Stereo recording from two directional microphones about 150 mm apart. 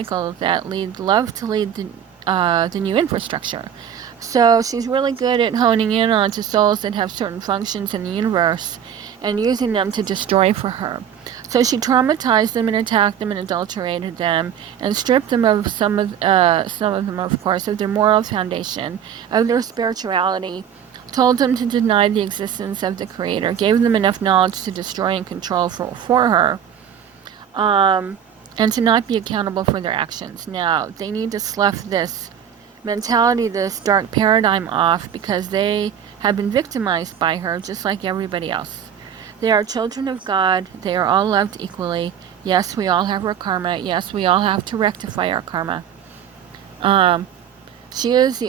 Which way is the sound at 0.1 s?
25° right (ahead or behind).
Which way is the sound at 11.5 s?
25° right (ahead or behind).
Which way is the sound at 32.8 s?
25° right (ahead or behind).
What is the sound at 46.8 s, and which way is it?
A woman's voice, 35° right (ahead or behind).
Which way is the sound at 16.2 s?
40° right (ahead or behind).